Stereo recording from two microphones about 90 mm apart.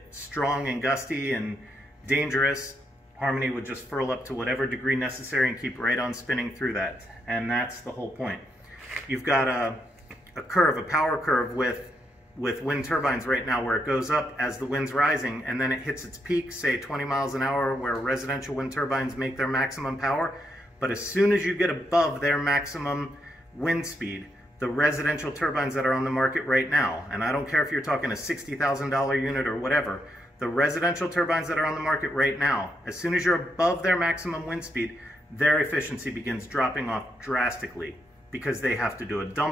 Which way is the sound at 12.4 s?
10° right (ahead or behind).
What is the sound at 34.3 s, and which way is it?
Speech, 10° right (ahead or behind).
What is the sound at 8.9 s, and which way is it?
Speech, 10° right (ahead or behind).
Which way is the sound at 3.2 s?
10° right (ahead or behind).